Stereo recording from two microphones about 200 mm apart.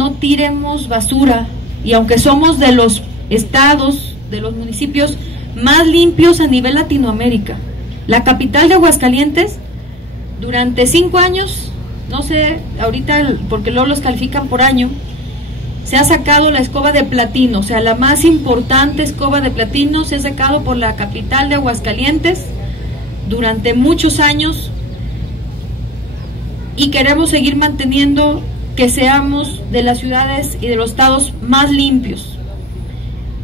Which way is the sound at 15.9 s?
35° right (ahead or behind).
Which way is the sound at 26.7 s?
35° right (ahead or behind).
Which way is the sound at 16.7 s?
35° right (ahead or behind).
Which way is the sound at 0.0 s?
30° right (ahead or behind).